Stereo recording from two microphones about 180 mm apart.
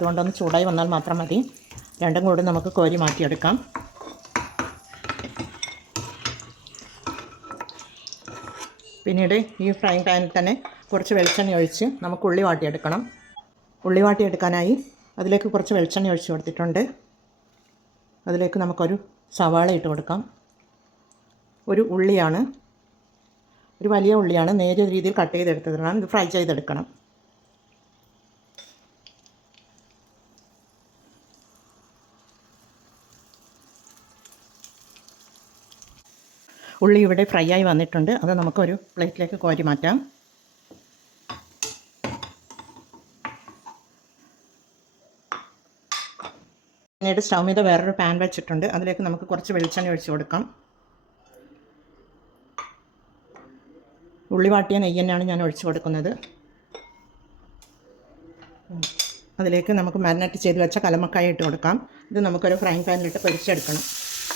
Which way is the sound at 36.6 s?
60° right (ahead or behind).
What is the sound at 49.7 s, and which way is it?
Sizzle, 60° right (ahead or behind).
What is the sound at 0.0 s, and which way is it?
Speech, 30° right (ahead or behind).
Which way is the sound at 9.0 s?
65° right (ahead or behind).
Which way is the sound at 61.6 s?
65° right (ahead or behind).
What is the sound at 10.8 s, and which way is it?
Cutlery, 55° right (ahead or behind).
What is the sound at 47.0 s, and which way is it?
Speech, 15° right (ahead or behind).